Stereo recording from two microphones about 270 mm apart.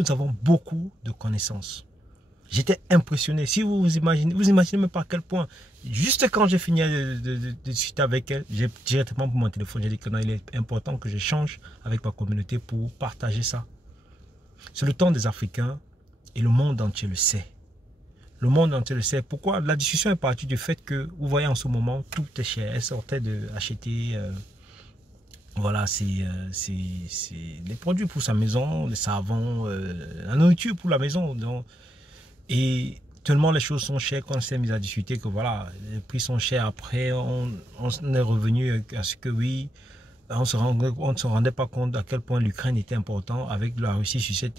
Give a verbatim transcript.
nous avons beaucoup de connaissances. J'étais impressionné. Si vous vous imaginez, vous imaginez même pas à quel point, juste quand j'ai fini de, de, de, de discuter avec elle, j'ai directement pour mon téléphone, j'ai dit que non, il est important que je change avec ma communauté pour partager ça. C'est le temps des Africains et le monde entier le sait. Le monde entier le sait. Pourquoi? La discussion est partie du fait que, vous voyez en ce moment, tout est cher. Elle sortait d'acheter, euh, voilà, c'est euh, des produits pour sa maison, les savons, euh, la nourriture pour la maison. Donc, et tellement les choses sont chères qu'on s'est mis à discuter que voilà, les prix sont chers. Après, on, on est revenu à ce que oui, on ne se rendait, on ne se rendait pas compte à quel point l'Ukraine était important avec la Russie sur cette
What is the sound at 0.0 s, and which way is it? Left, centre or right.
Speech, centre.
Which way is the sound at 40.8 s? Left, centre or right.
Centre.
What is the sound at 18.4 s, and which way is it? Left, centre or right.
Speech, centre.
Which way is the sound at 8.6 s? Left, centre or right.
Centre.